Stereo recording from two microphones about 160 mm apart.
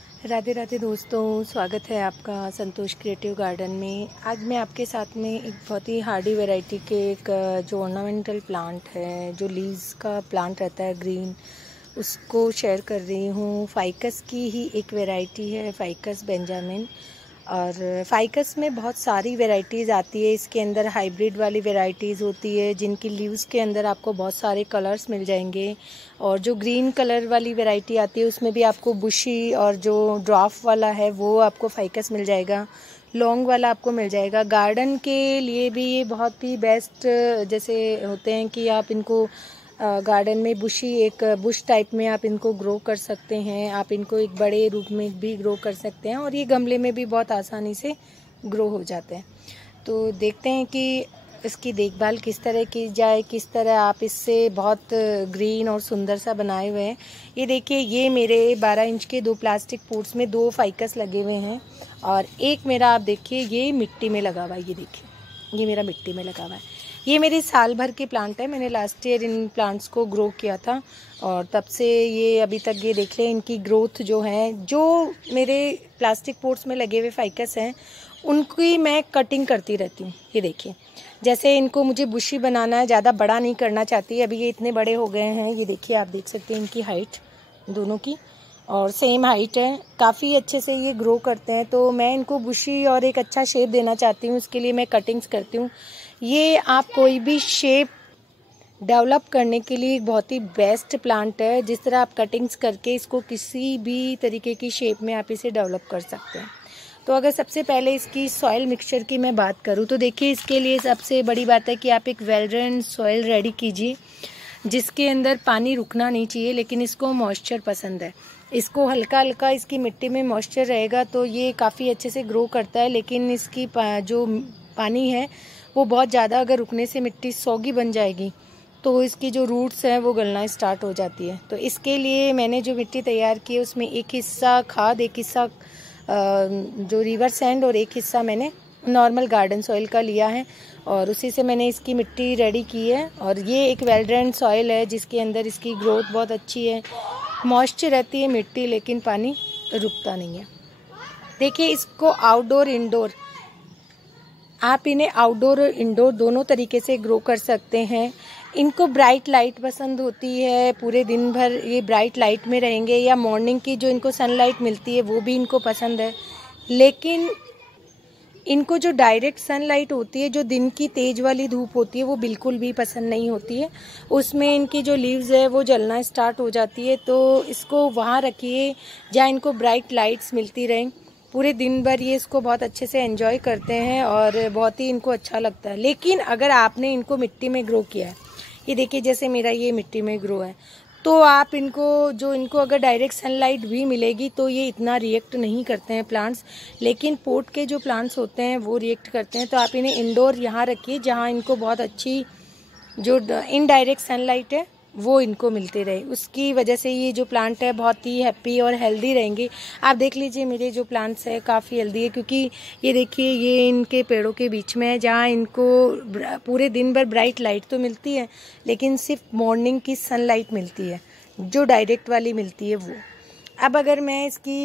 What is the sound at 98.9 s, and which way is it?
A woman's voice, centre (ahead or behind).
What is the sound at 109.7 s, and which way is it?
A woman's voice, centre (ahead or behind).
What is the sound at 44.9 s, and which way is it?
Speech, centre (ahead or behind).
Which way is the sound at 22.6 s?
Centre (ahead or behind).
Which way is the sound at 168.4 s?
Centre (ahead or behind).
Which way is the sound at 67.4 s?
Centre (ahead or behind).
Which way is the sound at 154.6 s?
Centre (ahead or behind).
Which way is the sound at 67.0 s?
Centre (ahead or behind).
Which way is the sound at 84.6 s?
15° right (ahead or behind).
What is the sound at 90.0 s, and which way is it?
A woman's voice, 25° right (ahead or behind).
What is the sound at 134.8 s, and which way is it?
Speech, centre (ahead or behind).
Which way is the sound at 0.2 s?
10° right (ahead or behind).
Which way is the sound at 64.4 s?
20° left (ahead or behind).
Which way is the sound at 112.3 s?
Centre (ahead or behind).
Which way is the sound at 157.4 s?
Centre (ahead or behind).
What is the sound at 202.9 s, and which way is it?
Speech, centre (ahead or behind).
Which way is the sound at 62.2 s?
Centre (ahead or behind).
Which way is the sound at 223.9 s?
10° right (ahead or behind).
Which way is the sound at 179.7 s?
5° left (ahead or behind).